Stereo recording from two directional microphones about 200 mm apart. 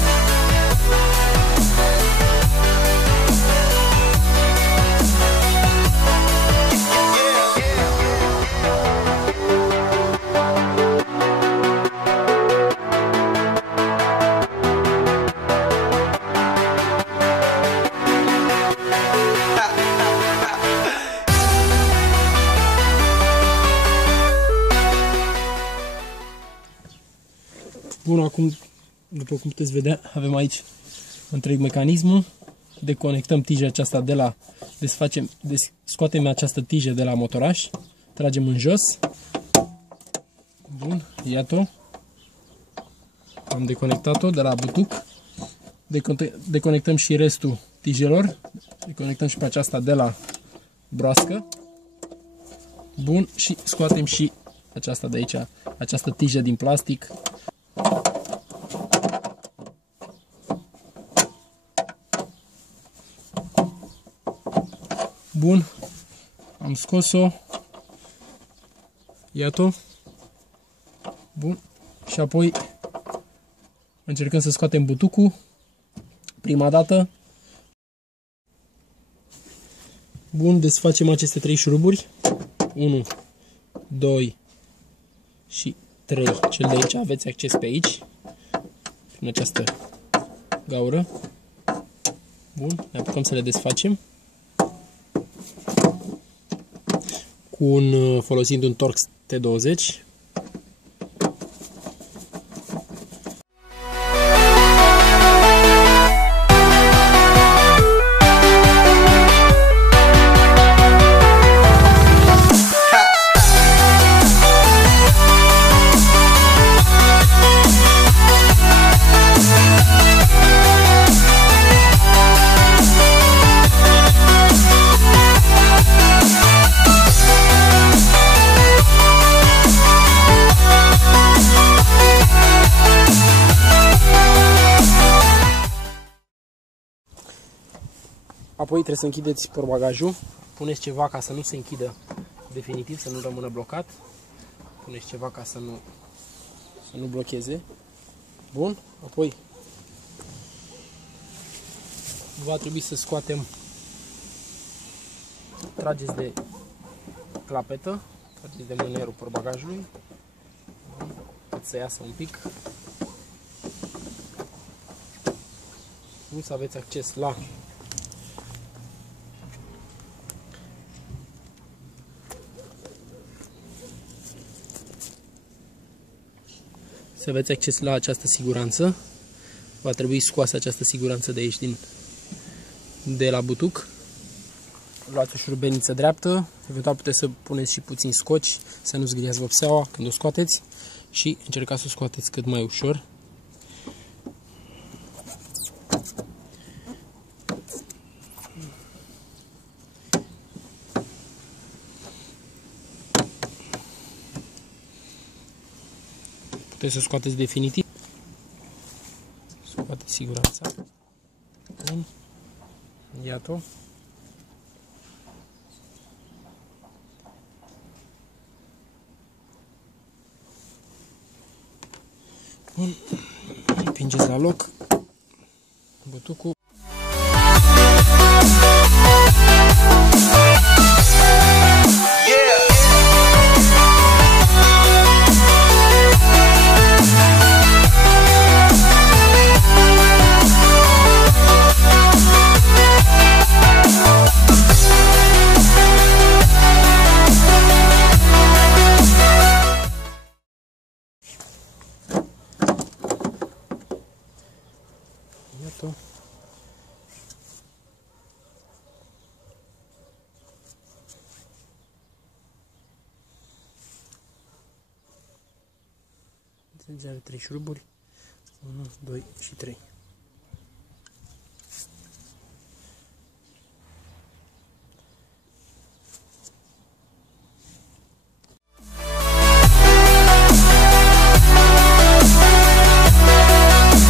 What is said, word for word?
Bun, acum, după cum puteți vedea, avem aici întreg mecanismul. Deconectăm tija aceasta de la... Desfacem, des, scoatem această tijă de la motoraș. Tragem în jos. Bun, iată-o. Am deconectat-o de la butuc. Deconectăm și restul tijelor. Deconectăm și pe aceasta de la broască. Bun, și scoatem și aceasta de aici, această tijă din plastic. Bun, am scos-o. Iată. Bun. Și apoi încercăm să scoatem butucul prima dată. Bun, desfacem aceste trei șuruburi. unu, doi și trei. Cel de aici aveți acces pe aici, prin această gaură. Bun, ne apucăm să le desfacem. Cu un, folosind un Torx T douăzeci. Apoi trebuie să închideți portbagajul, puneți ceva ca să nu se închidă definitiv, să nu rămână blocat. Puneți ceva ca să nu, să nu blocheze. Bun, apoi va trebui să scoatem, trageți de clapetă, trageți de mânerul portbagajului, cât să iasă un pic. Nu să aveți acces la să aveți acces la această siguranță. Va trebui scoasă această siguranță de aici, din, de la butuc. Luați o șurubelniță dreaptă, eventual puteți să puneți și puțin scoci, să nu zgriați vopseaua când o scoateți și încercați să o scoateți cât mai ușor. Puteți să o scoateți definitiv. Scoateți siguranța. Bun. Iată. Bun. Împingeți la loc butucul. Are trei șuruburi, unu, doi și trei.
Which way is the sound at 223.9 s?
35° left (ahead or behind).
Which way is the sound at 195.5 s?
15° left (ahead or behind).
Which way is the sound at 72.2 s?
30° left (ahead or behind).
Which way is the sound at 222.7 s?
30° left (ahead or behind).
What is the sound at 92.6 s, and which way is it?
Speech, 30° left (ahead or behind).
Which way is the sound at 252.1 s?
Centre (ahead or behind).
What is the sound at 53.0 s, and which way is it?
Speech, 30° left (ahead or behind).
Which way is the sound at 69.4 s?
35° left (ahead or behind).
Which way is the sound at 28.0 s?
30° left (ahead or behind).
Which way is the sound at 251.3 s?
40° left (ahead or behind).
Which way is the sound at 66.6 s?
30° left (ahead or behind).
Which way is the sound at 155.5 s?
10° right (ahead or behind).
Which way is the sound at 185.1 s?
10° left (ahead or behind).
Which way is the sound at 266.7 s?
15° left (ahead or behind).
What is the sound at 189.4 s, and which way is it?
Speech, 20° left (ahead or behind).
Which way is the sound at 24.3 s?
Centre (ahead or behind).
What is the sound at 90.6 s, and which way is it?
Speech, 30° left (ahead or behind).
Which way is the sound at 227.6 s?
Centre (ahead or behind).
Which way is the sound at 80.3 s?
35° left (ahead or behind).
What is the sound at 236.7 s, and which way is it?
Music, centre (ahead or behind).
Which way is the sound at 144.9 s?
5° left (ahead or behind).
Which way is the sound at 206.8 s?
35° left (ahead or behind).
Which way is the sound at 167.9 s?
25° right (ahead or behind).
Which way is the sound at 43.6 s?
35° left (ahead or behind).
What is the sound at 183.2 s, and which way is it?
Speech, 5° right (ahead or behind).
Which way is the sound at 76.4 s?
30° left (ahead or behind).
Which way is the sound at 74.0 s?
25° left (ahead or behind).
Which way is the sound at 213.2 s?
15° left (ahead or behind).